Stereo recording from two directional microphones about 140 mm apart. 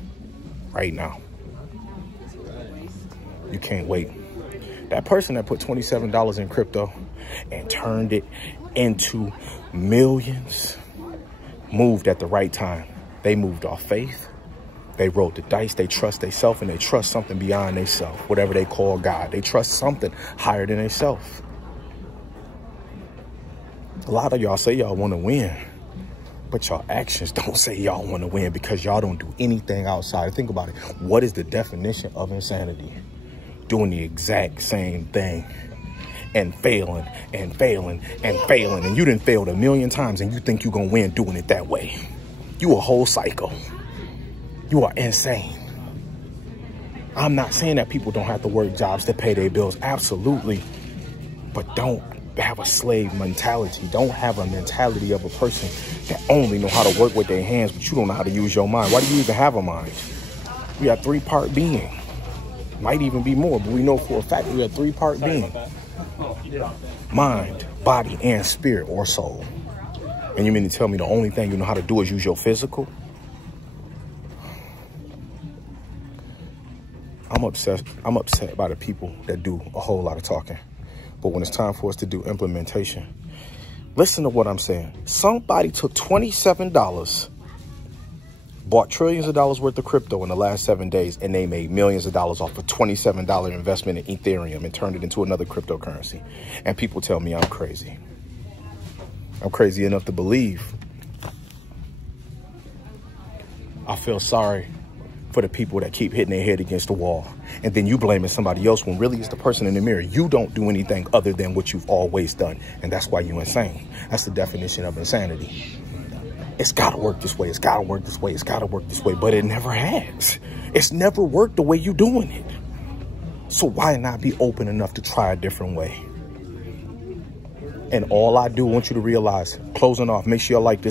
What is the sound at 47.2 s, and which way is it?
Speech, 15° left (ahead or behind).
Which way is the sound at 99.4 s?
20° left (ahead or behind).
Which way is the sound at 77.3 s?
15° left (ahead or behind).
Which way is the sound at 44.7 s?
20° left (ahead or behind).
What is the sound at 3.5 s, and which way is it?
Speech, 15° left (ahead or behind).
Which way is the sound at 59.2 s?
15° left (ahead or behind).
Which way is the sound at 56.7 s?
Centre (ahead or behind).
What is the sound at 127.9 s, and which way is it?
Speech, 20° left (ahead or behind).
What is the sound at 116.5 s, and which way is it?
Speech, 15° left (ahead or behind).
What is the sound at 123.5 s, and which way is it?
Speech, 15° left (ahead or behind).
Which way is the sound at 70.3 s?
15° left (ahead or behind).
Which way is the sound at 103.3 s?
10° left (ahead or behind).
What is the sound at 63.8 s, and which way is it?
Speech, 25° left (ahead or behind).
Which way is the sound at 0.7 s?
10° left (ahead or behind).